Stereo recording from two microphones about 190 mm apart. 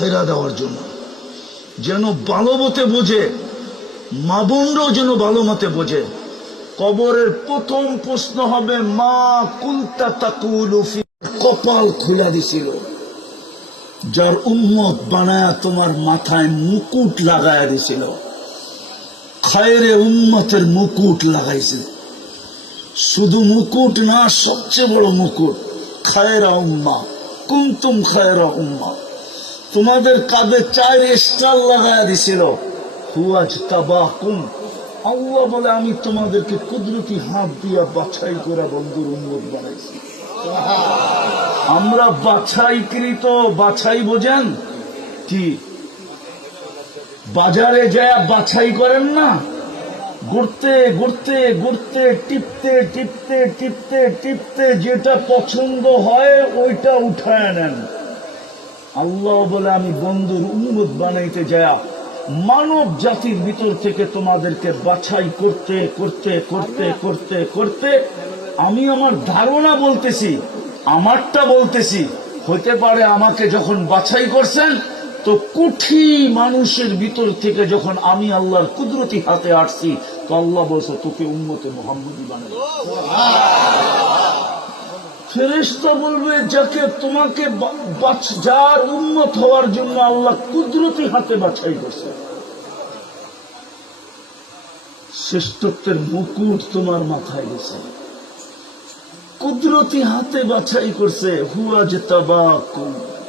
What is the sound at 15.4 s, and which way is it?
Speech, 65° left (ahead or behind).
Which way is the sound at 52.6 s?
45° left (ahead or behind).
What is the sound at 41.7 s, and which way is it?
A man's voice, 35° left (ahead or behind).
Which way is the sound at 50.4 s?
45° left (ahead or behind).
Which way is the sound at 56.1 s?
50° left (ahead or behind).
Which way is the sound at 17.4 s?
70° left (ahead or behind).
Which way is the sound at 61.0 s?
40° left (ahead or behind).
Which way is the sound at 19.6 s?
65° left (ahead or behind).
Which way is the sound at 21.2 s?
65° left (ahead or behind).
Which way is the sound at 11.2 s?
60° left (ahead or behind).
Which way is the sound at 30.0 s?
65° left (ahead or behind).